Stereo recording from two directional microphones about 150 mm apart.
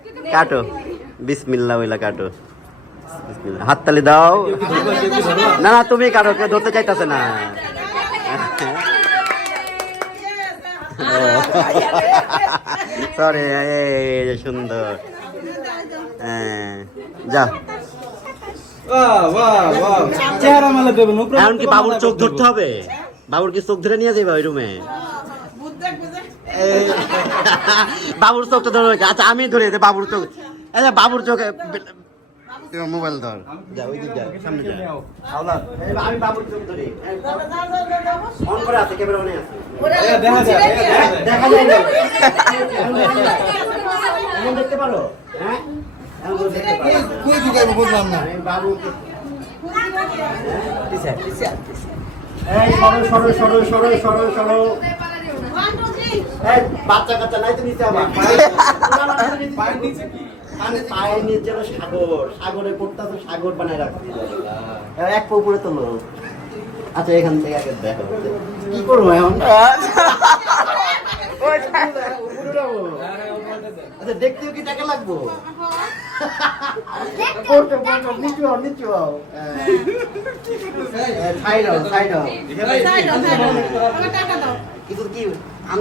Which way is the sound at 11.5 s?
Centre (ahead or behind).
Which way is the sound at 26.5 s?
45° right (ahead or behind).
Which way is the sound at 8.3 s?
5° right (ahead or behind).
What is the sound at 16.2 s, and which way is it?
Speech, 20° right (ahead or behind).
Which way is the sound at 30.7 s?
40° right (ahead or behind).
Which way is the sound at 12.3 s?
15° right (ahead or behind).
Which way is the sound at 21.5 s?
40° right (ahead or behind).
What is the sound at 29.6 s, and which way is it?
A man's voice, 20° right (ahead or behind).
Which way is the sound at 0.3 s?
10° right (ahead or behind).